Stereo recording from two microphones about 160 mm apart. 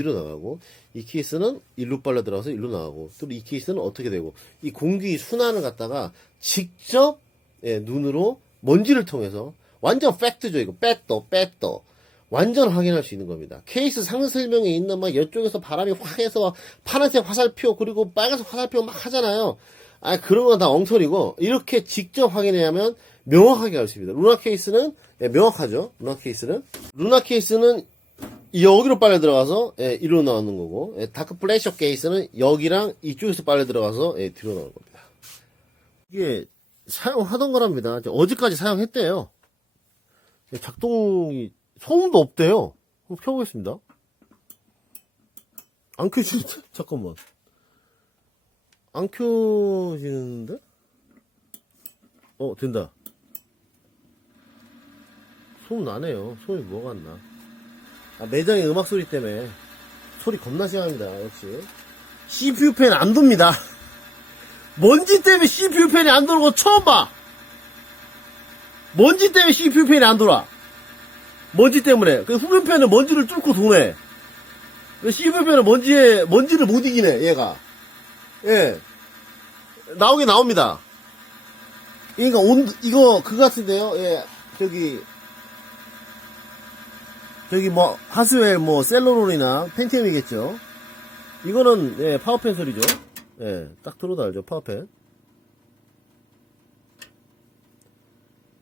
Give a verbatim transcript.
뒤로 나가고, 이 케이스는 일로 빨려 들어가서 일로 나가고, 또 이 케이스는 어떻게 되고, 이 공기 순환을 갖다가 직접 예, 눈으로 먼지를 통해서 완전 팩트죠. 이거 뺐더 뺐더 완전 확인할 수 있는 겁니다. 케이스 상세 설명에 있는 막 이쪽에서 바람이 확 해서 파란색 화살표 그리고 빨간색 화살표 막 하잖아요. 아 그런 건 다 엉터리고 이렇게 직접 확인해야 하면 명확하게 알 수 있습니다. 루나 케이스는 예, 명확하죠. 루나 케이스는 루나 케이스는 여기로 빨려 들어가서 예, 이리로 나오는 거고, 예, 다크 플래셔 케이스는 여기랑 이쪽에서 빨려 들어가서 예, 뒤로 나오는 겁니다. 이게 사용하던 거랍니다. 어제까지 사용했대요. 작동이 소음도 없대요. 한번 켜보겠습니다. 안 켜지는데? 잠깐만. 안 켜지는데? 어, 된다. 소음 나네요. 소음이 뭐가 안 나. 아, 매장의 음악 소리 때문에 소리 겁나 심합니다. 역시 씨피유 팬 안 돕니다. 먼지 때문에 씨피유 팬이 안 도는 거 처음 봐. 먼지 때문에 씨피유 팬이 안 돌아. 먼지 때문에. 그 후면 팬은 먼지를 뚫고 도네. 씨피유 팬은 먼지에 먼지를 못 이기네. 얘가. 예. 나오긴 나옵니다. 그러니까 온 이거 그거 같은데요. 예. 저기 저기 뭐 하스웰 뭐 셀러론이나 펜티엄이겠죠. 이거는 예, 파워펜 소리죠. 예, 딱 들어도 알죠. 파워펜.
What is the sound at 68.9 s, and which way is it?
Speech, 10° left (ahead or behind).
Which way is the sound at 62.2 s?
15° left (ahead or behind).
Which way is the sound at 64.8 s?
15° left (ahead or behind).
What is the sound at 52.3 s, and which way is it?
Speech, 10° left (ahead or behind).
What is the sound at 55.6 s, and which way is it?
Speech, 10° left (ahead or behind).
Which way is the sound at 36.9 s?
10° right (ahead or behind).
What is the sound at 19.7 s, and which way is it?
Speech, 10° left (ahead or behind).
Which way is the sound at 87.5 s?
15° left (ahead or behind).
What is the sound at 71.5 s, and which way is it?
Speech, 10° left (ahead or behind).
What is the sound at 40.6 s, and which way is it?
Speech, 10° right (ahead or behind).